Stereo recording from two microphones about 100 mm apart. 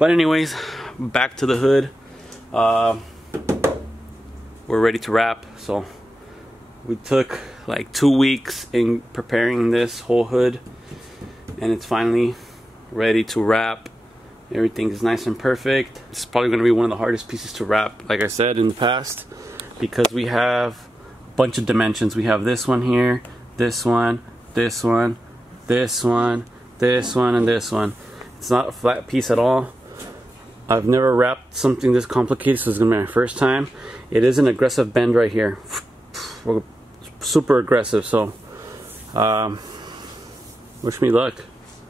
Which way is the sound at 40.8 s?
30° right (ahead or behind).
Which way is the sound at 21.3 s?
Centre (ahead or behind).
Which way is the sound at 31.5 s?
5° right (ahead or behind).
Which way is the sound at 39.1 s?
40° right (ahead or behind).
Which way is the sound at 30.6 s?
30° right (ahead or behind).